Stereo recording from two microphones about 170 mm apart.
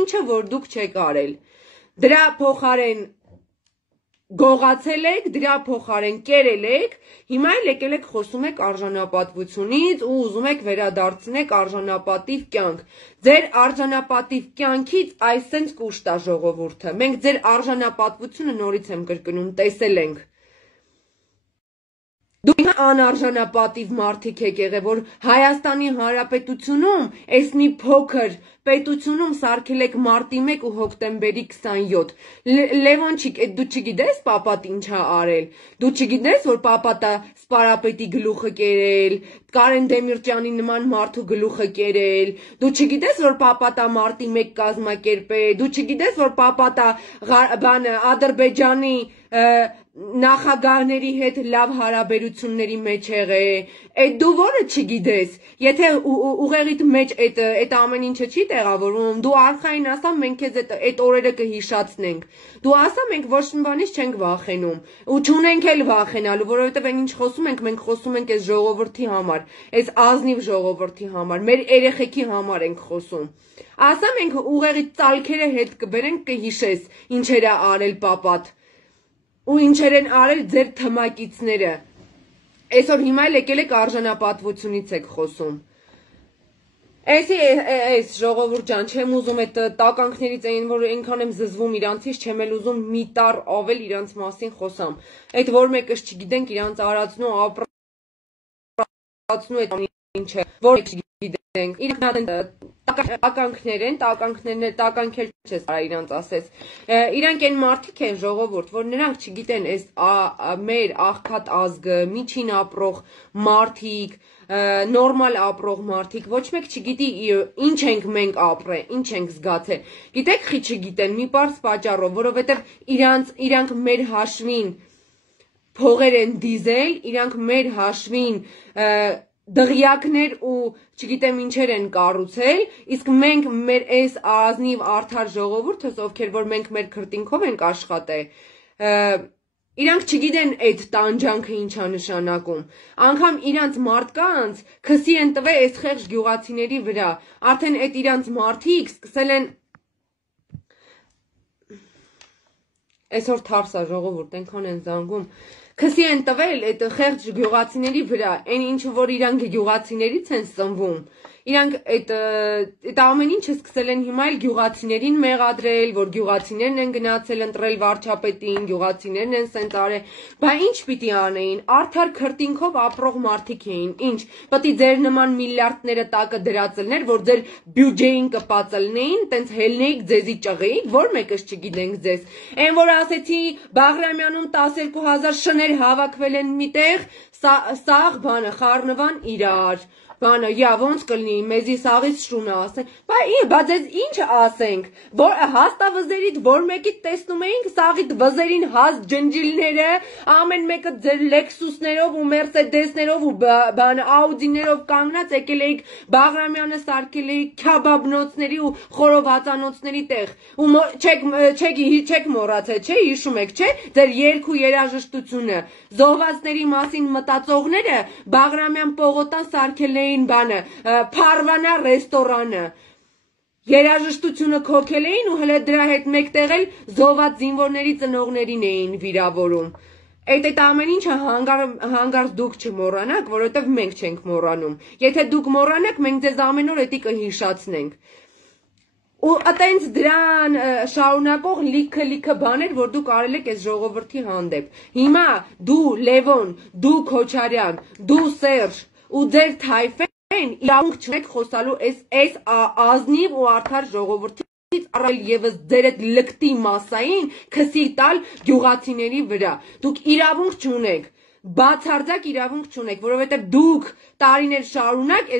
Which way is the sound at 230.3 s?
10° left (ahead or behind).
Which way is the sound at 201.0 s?
10° left (ahead or behind).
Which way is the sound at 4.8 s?
10° left (ahead or behind).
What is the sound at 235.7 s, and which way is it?
A woman's voice, 10° left (ahead or behind).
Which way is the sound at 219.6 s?
10° left (ahead or behind).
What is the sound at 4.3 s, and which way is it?
A woman's voice, 15° right (ahead or behind).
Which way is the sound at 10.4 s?
10° left (ahead or behind).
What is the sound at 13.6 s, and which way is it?
A woman's voice, 10° left (ahead or behind).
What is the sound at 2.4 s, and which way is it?
A woman's voice, 10° left (ahead or behind).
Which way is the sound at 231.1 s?
40° left (ahead or behind).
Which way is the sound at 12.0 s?
10° left (ahead or behind).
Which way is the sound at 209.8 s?
10° left (ahead or behind).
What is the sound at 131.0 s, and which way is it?
A woman's voice, 10° left (ahead or behind).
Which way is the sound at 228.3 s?
10° left (ahead or behind).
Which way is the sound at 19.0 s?
10° left (ahead or behind).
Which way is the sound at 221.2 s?
10° left (ahead or behind).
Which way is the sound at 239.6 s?
10° left (ahead or behind).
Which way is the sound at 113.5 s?
10° left (ahead or behind).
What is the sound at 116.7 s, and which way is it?
A woman's voice, 10° left (ahead or behind).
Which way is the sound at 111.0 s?
10° left (ahead or behind).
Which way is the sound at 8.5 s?
35° left (ahead or behind).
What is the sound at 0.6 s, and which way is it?
A woman's voice, 10° left (ahead or behind).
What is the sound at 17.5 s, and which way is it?
Speech, 50° left (ahead or behind).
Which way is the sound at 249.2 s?
10° left (ahead or behind).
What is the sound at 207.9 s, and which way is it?
A woman's voice, 10° left (ahead or behind).